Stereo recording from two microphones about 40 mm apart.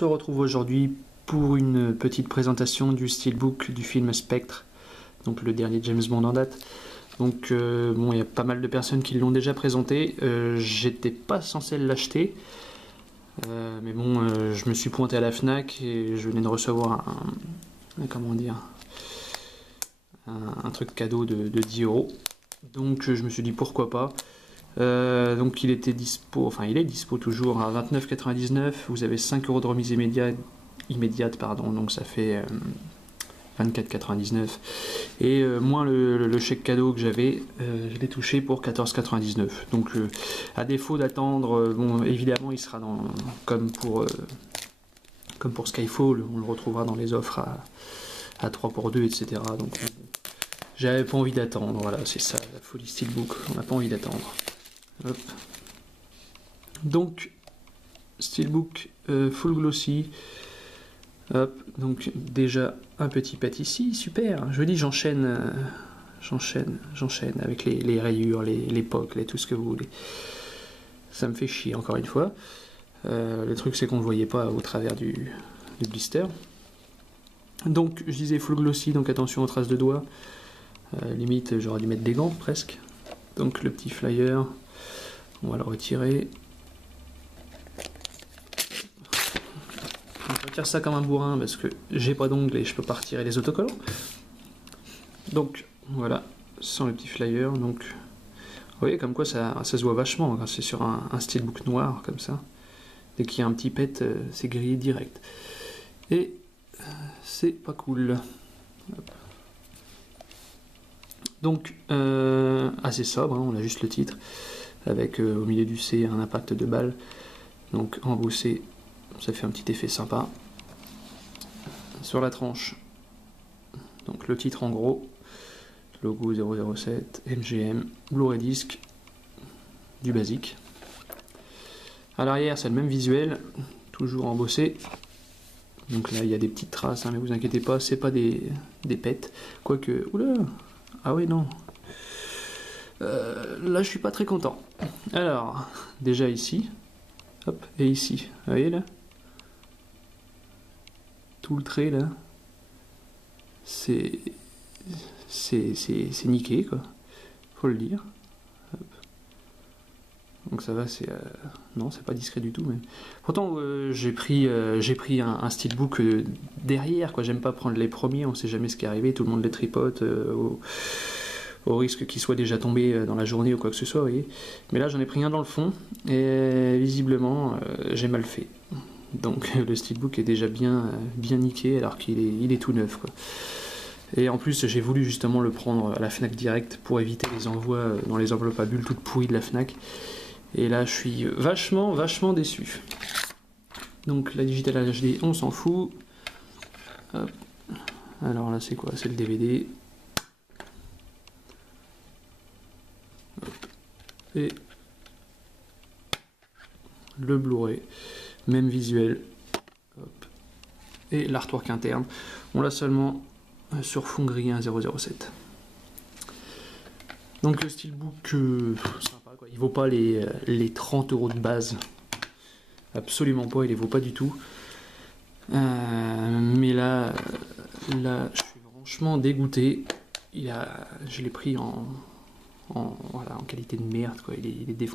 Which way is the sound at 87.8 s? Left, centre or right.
Centre.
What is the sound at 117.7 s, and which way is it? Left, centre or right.
Speech, centre.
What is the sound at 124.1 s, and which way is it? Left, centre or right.
Speech, centre.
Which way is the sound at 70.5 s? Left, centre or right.
Centre.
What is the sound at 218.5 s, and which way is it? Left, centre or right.
Speech, centre.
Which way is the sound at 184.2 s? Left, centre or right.
Centre.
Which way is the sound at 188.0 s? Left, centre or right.
Centre.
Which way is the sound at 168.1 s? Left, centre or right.
Centre.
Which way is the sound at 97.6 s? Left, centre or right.
Centre.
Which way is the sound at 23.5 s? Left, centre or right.
Centre.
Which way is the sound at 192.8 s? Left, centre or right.
Centre.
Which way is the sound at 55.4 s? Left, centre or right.
Right.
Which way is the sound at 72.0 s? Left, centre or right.
Centre.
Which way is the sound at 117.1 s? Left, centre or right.
Centre.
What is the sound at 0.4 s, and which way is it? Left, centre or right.
Speech, centre.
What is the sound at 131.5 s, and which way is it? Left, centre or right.
Speech, centre.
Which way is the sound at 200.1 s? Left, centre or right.
Centre.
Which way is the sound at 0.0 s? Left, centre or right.
Centre.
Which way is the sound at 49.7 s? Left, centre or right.
Centre.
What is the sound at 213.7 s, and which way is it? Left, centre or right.
Speech, centre.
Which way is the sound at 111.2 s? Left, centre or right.
Centre.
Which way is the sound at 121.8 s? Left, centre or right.
Centre.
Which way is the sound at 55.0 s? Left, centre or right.
Centre.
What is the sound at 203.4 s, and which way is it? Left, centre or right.
Vehicle, centre.